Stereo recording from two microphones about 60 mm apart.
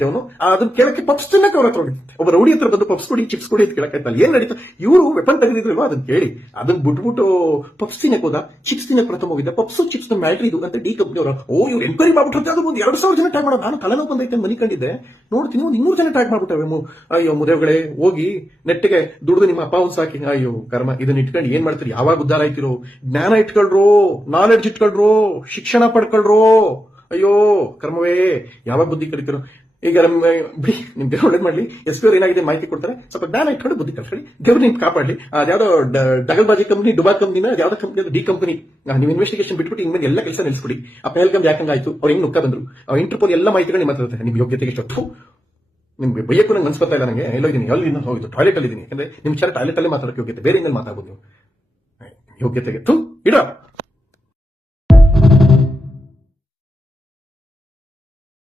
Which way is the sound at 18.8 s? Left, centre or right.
Left.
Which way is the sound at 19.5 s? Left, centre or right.
Left.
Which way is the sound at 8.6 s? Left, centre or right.
Left.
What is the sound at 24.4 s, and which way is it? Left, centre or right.
Speech, centre.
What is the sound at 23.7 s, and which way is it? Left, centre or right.
A man's voice, left.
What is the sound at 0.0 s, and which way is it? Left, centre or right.
Speech, left.